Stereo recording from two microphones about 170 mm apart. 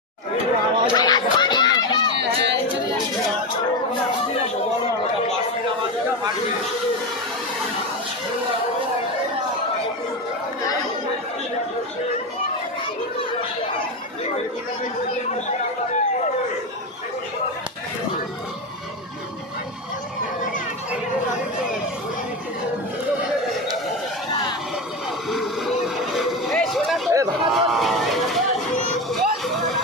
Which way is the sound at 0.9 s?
25° left (ahead or behind).